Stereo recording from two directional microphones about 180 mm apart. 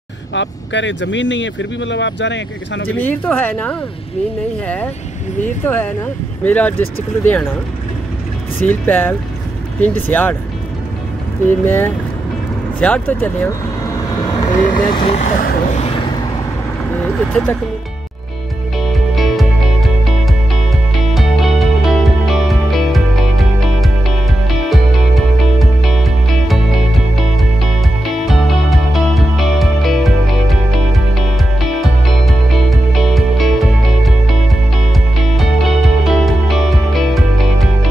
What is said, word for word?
आप कह रहे जमीन नहीं है फिर भी मतलब आप जा रहे हैं किसानों की? जमीन तो है ना, जमीन नहीं है, जमीन तो है ना। मेरा डिस्ट्रिक्ट लुधियाना, तहसील पैल, पिंड सियाड़। तो मैं सियाड़ तो चलिया, मैं ठीक तक इत्थे तक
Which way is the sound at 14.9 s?
25° left (ahead or behind).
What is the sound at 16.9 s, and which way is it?
Speech, 5° left (ahead or behind).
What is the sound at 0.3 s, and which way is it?
Speech, 90° left.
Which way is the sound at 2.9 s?
10° left (ahead or behind).